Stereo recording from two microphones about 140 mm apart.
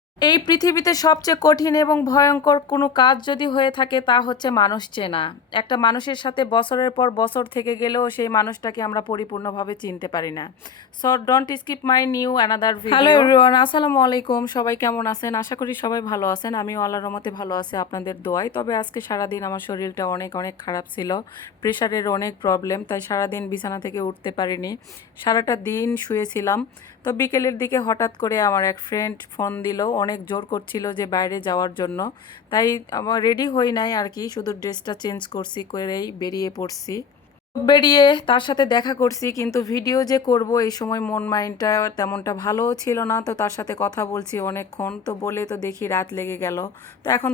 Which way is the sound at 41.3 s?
30° left (ahead or behind).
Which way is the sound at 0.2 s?
30° left (ahead or behind).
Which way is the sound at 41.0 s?
15° left (ahead or behind).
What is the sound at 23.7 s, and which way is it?
Speech, 30° left (ahead or behind).